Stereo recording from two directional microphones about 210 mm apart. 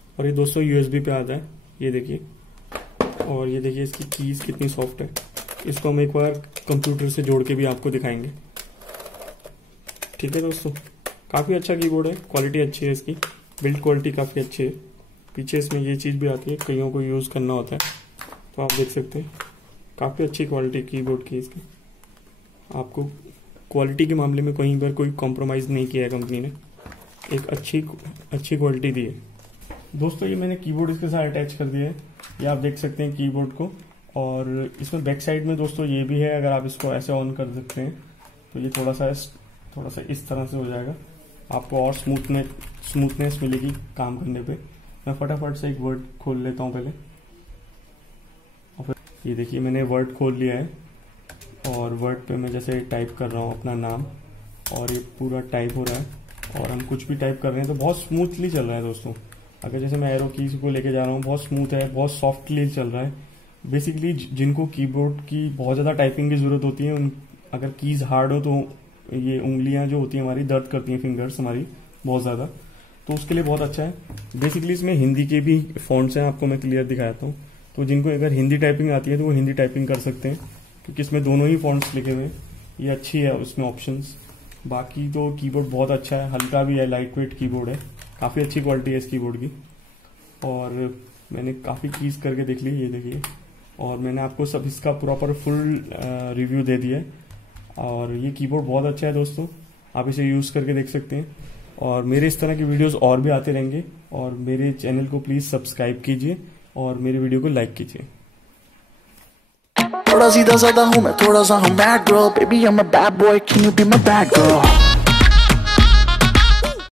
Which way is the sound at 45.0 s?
30° left (ahead or behind).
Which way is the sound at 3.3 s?
40° left (ahead or behind).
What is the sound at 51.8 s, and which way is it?
Speech, 40° left (ahead or behind).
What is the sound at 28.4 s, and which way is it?
Speech, 40° left (ahead or behind).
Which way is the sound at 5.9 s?
35° left (ahead or behind).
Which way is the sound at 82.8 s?
40° left (ahead or behind).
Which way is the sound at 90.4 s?
45° left (ahead or behind).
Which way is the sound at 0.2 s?
35° left (ahead or behind).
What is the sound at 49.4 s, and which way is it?
Speech, 45° left (ahead or behind).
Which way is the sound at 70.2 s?
40° left (ahead or behind).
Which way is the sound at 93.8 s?
45° left (ahead or behind).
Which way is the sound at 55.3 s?
35° left (ahead or behind).